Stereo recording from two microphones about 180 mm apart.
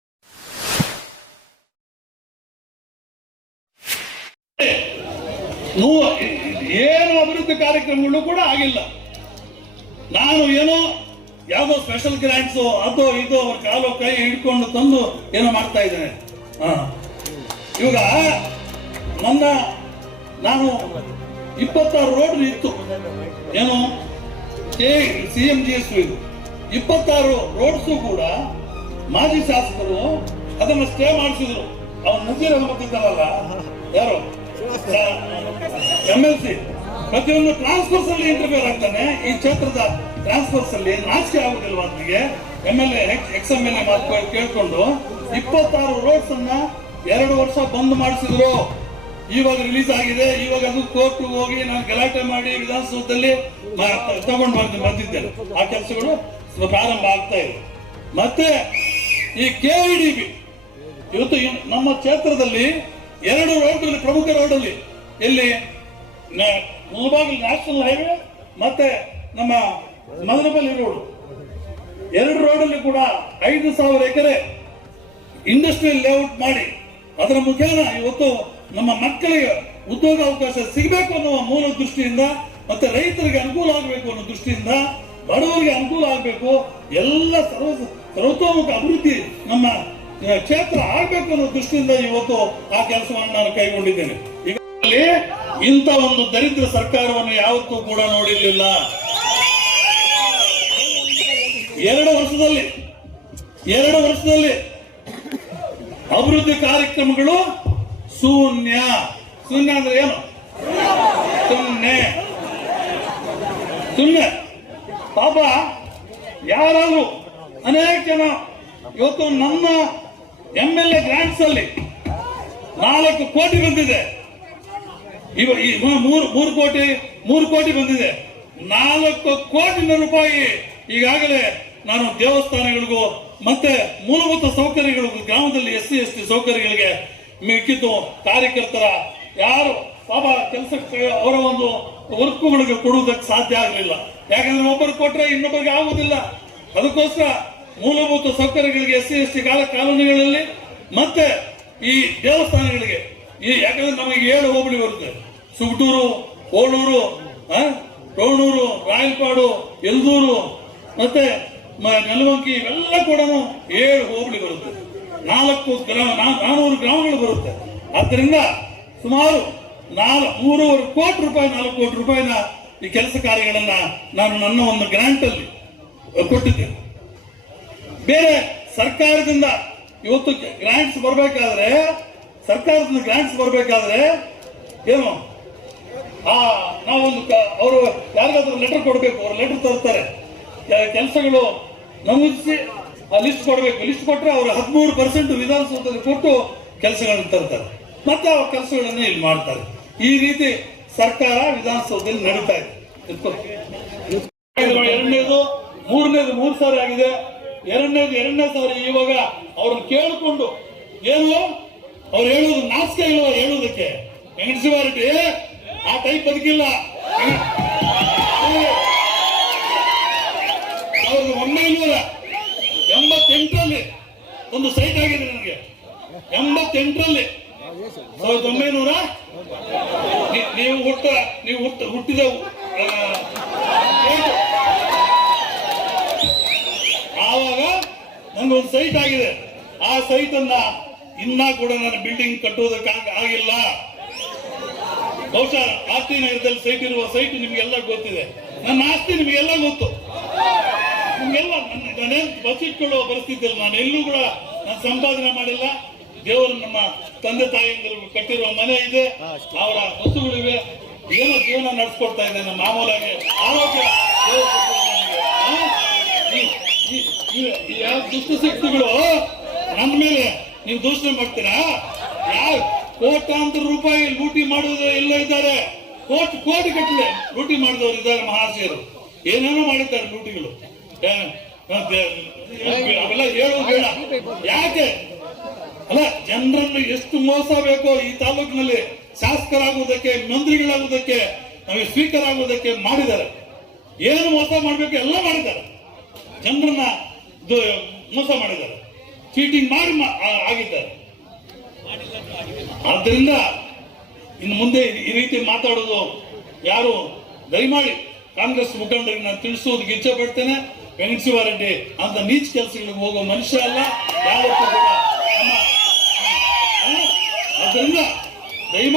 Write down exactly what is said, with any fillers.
ಏನು ಅಭಿವೃದ್ಧಿ ಕಾರ್ಯಕ್ರಮಗಳು ಕೂಡ ಆಗಿಲ್ಲ. ನಾನು ಏನೋ ಯಾವುದೋ ಸ್ಪೆಷಲ್ ಗ್ರಾಂಟ್ಸ್ ಅದು ಇದು ಅವ್ರ ಕಾಲು ಕೈ ಹಿಡ್ಕೊಂಡು ತಂದು ಏನೋ ಮಾಡ್ತಾ ಇದ್ದೇನೆ. ಹಾ ಇವಾಗ ನನ್ನ ನಾನು ಇಪ್ಪತ್ತಾರು ರೋಡ್ ಇತ್ತು, ಏನು ಸಿ ಎಂ ಜಿ ಎಸ್ ಇದು ಇಪ್ಪತ್ತಾರು ರೋಡ್ಸು ಕೂಡ ಮಾಜಿ ಶಾಸಕರು ಅದನ್ನು ಸ್ಟೇ ಮಾಡಿಸಿದ್ರು. ಅವನು ನಜೀರ್ ಅಹಮದ್ ಇದ್ದಾರಲ್ಲ, ಯಾರು ಎಂ ಎಲ್ ಸಿ, ಪ್ರತಿಯೊಂದು ಟ್ರಾನ್ಸ್ಫರ್ಸ್ ಅಲ್ಲಿ ಇಂಟರ್ಫಿಯರ್ ಆಗ್ತಾನೆ. ಈ ಕ್ಷೇತ್ರದ ಟ್ರಾನ್ಸ್ಫರ್ಸ್ ಅಲ್ಲಿ ನಾಚಿಕೆ ಆಗುದಿಲ್ವಾ ಅವನಿಗೆ? M L A X M L A ಮಾತು ಕೇಳ್ಕೊಂಡು ಇಪ್ಪತ್ತಾರು ರೋಡ್ಸ್ ಅನ್ನ ಎರಡು ವರ್ಷ ಬಂದ್ ಮಾಡಿಸಿದ್ರು. ಇವಾಗ ರಿಲೀಸ್ ಆಗಿದೆ. ಇವಾಗ ಅದು ಕೋರ್ಟ್ ಹೋಗಿ ನಾನು ಗಲಾಟೆ ಮಾಡಿ ವಿಧಾನಸೌಧದಲ್ಲಿ ತಗೊಂಡು ಬಂದು ಬಂದಿದ್ದೇನೆ. ಆ ಕೆಲಸಗಳು ಪ್ರಾರಂಭ ಆಗ್ತಾ ಇದೆ. ಮತ್ತೆ ಈ ಕೆ ಇ ಡಿ ಬಿ ಇವತ್ತು ನಮ್ಮ ಕ್ಷೇತ್ರದಲ್ಲಿ ಎರಡು ರೋಡ್ ಪ್ರಮುಖ ರೋಡ್ ಅಲ್ಲಿ ಎಲ್ಲಿ ಮುಳಬಾಗಿಲು ನ್ಯಾಷನಲ್ ಹೈವೇ ಮತ್ತೆ ನಮ್ಮ ಮದನಪಲ್ಲಿ ರೋಡ್, ಎರಡು ರೋಡ್ ಅಲ್ಲಿ ಕೂಡ ಐದು ಸಾವಿರ ಎಕರೆ ಇಂಡಸ್ಟ್ರಿಯಲ್ ಲೇಔಟ್ ಮಾಡಿ ಅದರ ಮುಖೇನ ಇವತ್ತು ನಮ್ಮ ಮಕ್ಕಳಿಗೆ ಉದ್ಯೋಗ ಅವಕಾಶ ಸಿಗಬೇಕು ಅನ್ನುವ ಮೂಲ ದೃಷ್ಟಿಯಿಂದ ಮತ್ತೆ ರೈತರಿಗೆ ಅನುಕೂಲ ಆಗಬೇಕು ಅನ್ನೋ ದೃಷ್ಟಿಯಿಂದ ಬಡವರಿಗೆ ಅನುಕೂಲ ಆಗಬೇಕು, ಎಲ್ಲ ಸರ್ವ ಸರ್ವತೋಮುಖ ಅಭಿವೃದ್ಧಿ ನಮ್ಮ ಕ್ಷೇತ್ರ ಆಗ್ಬೇಕು ಅನ್ನೋ ದೃಷ್ಟಿಯಿಂದ ಇವತ್ತು ಆ ಕೆಲಸವನ್ನು ನಾನು ಕೈಗೊಂಡಿದ್ದೇನೆ. ಈಗ ಇಂಥ ಒಂದು ದರಿದ್ರ ಸರ್ಕಾರವನ್ನು ಯಾವತ್ತೂ ಕೂಡ ನೋಡಿರಲಿಲ್ಲ. ಎರಡು ವರ್ಷದಲ್ಲಿ ಎರಡು ವರ್ಷದಲ್ಲಿ ಅಭಿವೃದ್ಧಿ ಕಾರ್ಯಕ್ರಮಗಳು ಶೂನ್ಯ. ಶೂನ್ಯ ಅಂದ್ರೆ ಏನು? ಸುಮ್ಮನೆ ಸುಮ್ಮನೆ ಪಾಪ ಯಾರಾದ್ರೂ ಅನೇಕ ಜನ ಇವತ್ತು ನಮ್ಮ ಎಂ ಎಲ್ ಎ ಗ್ರಾಂಟ್ಸ್ ಅಲ್ಲಿ ನಾಲ್ಕು ಕೋಟಿ ಬಂದಿದೆ. ಇವಾಗ ಮೂರು ಮೂರು ಕೋಟಿ ಮೂರು ಕೋಟಿ ಬಂದಿದೆ. ನಾಲ್ಕು ಕೋಟಿ ರೂಪಾಯಿ ಈಗಾಗಲೇ ನಾನು ದೇವಸ್ಥಾನಗಳಿಗೂ ಮತ್ತೆ ಮೂಲಭೂತ ಸೌಕರ್ಯಗಳಿಗೂ ಗ್ರಾಮದಲ್ಲಿ ಎಸ್ ಸಿ ಎಸ್ ಟಿ ಸೌಕರ್ಯಗಳಿಗೆ ಮಿಕ್ಕಿದ್ದು ಕಾರ್ಯಕರ್ತರ ಯಾರು ಪಾಪ ಕೆಲಸಕ್ಕೆ ಅವರ ಒಂದು ವರ್ಕುಗಳಿಗೆ ಕೊಡುವುದಕ್ಕೆ ಸಾಧ್ಯ ಆಗಲಿಲ್ಲ. ಯಾಕಂದ್ರೆ ಒಬ್ಬರು ಕೊಟ್ರೆ ಇನ್ನೊಬ್ಬರಿಗೆ ಆಗುವುದಿಲ್ಲ. ಅದಕ್ಕೋಸ್ಕರ ಮೂಲಭೂತ ಸೌಕರ್ಯಗಳಿಗೆ ಎಸ್ ಸಿ ಎಸ್ ಟಿ ಕಾಲೋನಿಗಳಲ್ಲಿ ಮತ್ತೆ ಈ ದೇವಸ್ಥಾನಗಳಿಗೆ ಈ ಯಾಕಂದ್ರೆ ನಮಗೆ ಏಳು ಹೋಬಳಿ ಬರುತ್ತೆ. ಸುಗಟೂರು, ಓಳೂರು, ಟೋಣೂರು, ರಾಯಲ್ಪಾಡು, ಎಲ್ದೂರು ಮತ್ತೆ ನೆಲವಂಕಿ ಇವೆಲ್ಲ ಕೂಡ ಏಳು ಹೋಬಳಿ ಬರುತ್ತೆ. ನಾಲ್ಕು ಗ್ರಾಮ ನಾನೂರು ಗ್ರಾಮಗಳು ಬರುತ್ತೆ. ಆದ್ದರಿಂದ ಸುಮಾರು ನಾಲ್ ಮೂರುವರೆ ಕೋಟಿ ರೂಪಾಯಿ ನಾಲ್ಕು ಕೋಟಿ ರೂಪಾಯಿನ ಈ ಕೆಲಸ ಕಾರ್ಯಗಳನ್ನ ನಾನು ನನ್ನ ಒಂದು ಗ್ರಾಂಟ್ ಅಲ್ಲಿ ಕೊಟ್ಟಿದ್ದೇನೆ. ಬೇರೆ ಸರ್ಕಾರದಿಂದ ಇವತ್ತು ಗ್ರಾಂಟ್ಸ್ ಬರಬೇಕಾದ್ರೆ ಸರ್ಕಾರದಿಂದ ಗ್ರಾಂಟ್ಸ್ ಬರಬೇಕಾದ್ರೆ ಏನು ಆ ನಾವೊಂದು ಅವರು ಯಾರಿಗಾದ್ರೂ ಲೆಟರ್ ಕೊಡಬೇಕು, ಅವ್ರು ಲೆಟರ್ ತರ್ತಾರೆ, ಕೆಲಸಗಳು ನಮೂದಿಸಿ ಆ ಲಿಸ್ಟ್ ಕೊಡಬೇಕು. ಲಿಸ್ಟ್ ಕೊಟ್ಟರೆ ಅವರು ಹದಿಮೂರು ಪರ್ಸೆಂಟ್ ವಿಧಾನಸೌಧದಲ್ಲಿ ಕೊಟ್ಟು ಕೆಲಸಗಳನ್ನು ತರ್ತಾರೆ, ಮತ್ತೆ ಅವ್ರ ಕೆಲಸಗಳನ್ನ ಇಲ್ಲಿ ಮಾಡ್ತಾರೆ. ಈ ರೀತಿ ಸರ್ಕಾರ ವಿಧಾನಸೌಧದಲ್ಲಿ ನಡೀತಾ ಇದೆ. ಎರಡನೇದು ಮೂರನೇದು ಮೂರು ಸಾರಿ ಆಗಿದೆ. ಎರಡನೇದು ಎರಡನೇ ಸಾರಿ ಇವಾಗ ಅವ್ರನ್ನ ಕೇಳಿಕೊಂಡು ಏನು ಅವ್ರು ಹೇಳುವುದು ನಾಚಿಕೆ ಇಲ್ವ ಹೇಳುವುದಕ್ಕೆ? ವೆಂಕಟೇಶ್ವರರೆಡ್ಡಿ ಆ ಟೈಪ್ ಬದುಕಿಲ್ಲ. ಸಾವಿರದ ಒಂಬೈನೂರ ಎಂಬತ್ತೆಂಟರಲ್ಲಿ ಒಂದು ಸೈಟ್ ಆಗಿದೆ ನನಗೆ. ಎಂಬತ್ತೆಂಟರಲ್ಲಿ ಸಾವಿರದ ಒಂಬೈನೂರ ನೀವು ಹುಟ್ಟ ನೀವು ಹುಟ್ಟ ಹುಟ್ಟಿದ ಆವಾಗ ನಂಗೊಂದು ಸೈಟ್ ಆಗಿದೆ. ಆ ಸೈಟ್ ಅನ್ನ ಇನ್ನ ಕೂಡ ನಾನು ಬಿಲ್ಡಿಂಗ್ ಕಟ್ಟುವುದಕ್ಕೆ ಆಗಿಲ್ಲ. ಬಹುಶಃ ಆಸ್ತಿ ನಗರದಲ್ಲಿ ಸೈಟ್ ಇರುವ ಸೈಟ್ ನಿಮ್ಗೆಲ್ಲ ಗೊತ್ತಿದೆ. ನನ್ನ ಆಸ್ತಿ ನಿಮ್ಗೆಲ್ಲ ಗೊತ್ತು. ನಿಮ್ಗೆಲ್ಲ ನಾನೇನು ಬಚ್ಚಿಟ್ಕೊಳ್ಳುವ ಪರಿಸ್ಥಿತಿಯಲ್ಲಿ ನಾನು ಎಲ್ಲೂ ಕೂಡ ನಾನು ಸಂಪಾದನೆ ಮಾಡಿಲ್ಲ. ದೇವರು ನಮ್ಮ ತಂದೆ ತಾಯಿಯಂದರು ಕಟ್ಟಿರುವ ಮನೆ ಇದೆ, ಅವರ ವಸ್ತುಗಳಿವೆ, ಏನೋ ಜೀವನ ನಡೆಸ್ಕೊಡ್ತಾ ಇದ್ದೇನೆ ಮಾಮೂಲಾಗಿ. ಆರೋಗ್ಯ ಯಾವ ದುಷ್ಟಶಕ್ತಿಗಳು ನನ್ನ ಮೇಲೆ ನೀವು ದೂಷಣೆ ಮಾಡ್ತೀರಾ? ಯಾವ ಕೋಟ್ಯಾಂತರ ರೂಪಾಯಿ ಲೂಟಿ ಮಾಡುವುದು ಎಲ್ಲ ಇದ್ದಾರೆ. ಕೋಟಿ ಕೋಟಿ ಕಟ್ಟಲೆ ಲೂಟಿ ಮಾಡಿದವರು ಇದ್ದಾರೆ. ಮಹಾಶಯರು ಏನೇನೋ ಮಾಡಿದ್ದಾರೆ ಲೂಟಿಗಳು. ಅವೆಲ್ಲ ಹೇಳೋದು ಬೇಡ. ಯಾಕೆ ಅಲ್ಲ, ಜನರನ್ನು ಎಷ್ಟು ಮೋಸ ಬೇಕೋ ಈ ತಾಲೂಕಿನಲ್ಲಿ ಶಾಸಕರಾಗುವುದಕ್ಕೆ, ಮಂತ್ರಿಗಳಾಗುವುದಕ್ಕೆ, ನಮಗೆ ಸ್ಪೀಕರ್ ಆಗುವುದಕ್ಕೆ ಮಾಡಿದ್ದಾರೆ. ಏನು ಮೋಸ ಮಾಡಬೇಕು ಎಲ್ಲ ಮಾಡಿದ್ದಾರೆ. ಜನರನ್ನ ಮೋಸ ಮಾಡಿದ್ದಾರೆ, ಚೀಟಿಂಗ್ ಮಾಡಿ ಆಗಿದ್ದಾರೆ. ಆದ್ದರಿಂದ ಇನ್ನು ಮುಂದೆ ಈ ರೀತಿ ಮಾತಾಡೋದು ಯಾರು ದಯಮಾಡಿ ಕಾಂಗ್ರೆಸ್ ಮುಖಂಡರಿಗೆ ನಾನು ತಿಳಿಸೋದಕ್ಕೆ ಇಚ್ಛೆ ಪಡ್ತೇನೆ. ವೆಂಕಟೇಶ್ವರರೆಡ್ಡಿ ಅಂತ ನೀಚ ಕೆಲಸಗಳಿಗೆ ಹೋಗೋ ಮನುಷ್ಯ ಅಲ್ಲ ಯಾವತ್ತೂ ಕೂಡ. ಆದ್ದರಿಂದ ದಯಮಾಡಿ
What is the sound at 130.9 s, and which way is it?
A man's voice, 70° left (ahead or behind).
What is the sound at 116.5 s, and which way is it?
A man's voice, 70° left (ahead or behind).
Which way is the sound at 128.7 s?
70° left (ahead or behind).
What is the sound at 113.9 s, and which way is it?
A man's voice, 75° left (ahead or behind).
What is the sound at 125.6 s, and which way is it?
A man's voice, 75° left (ahead or behind).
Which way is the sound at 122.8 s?
75° left (ahead or behind).